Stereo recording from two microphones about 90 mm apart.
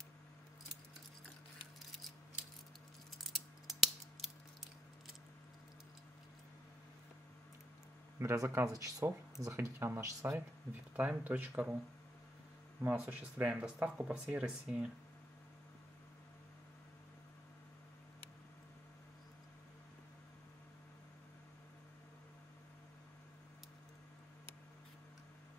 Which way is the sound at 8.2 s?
30° right (ahead or behind).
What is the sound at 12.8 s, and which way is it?
Speech, 20° right (ahead or behind).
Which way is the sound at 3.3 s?
Centre (ahead or behind).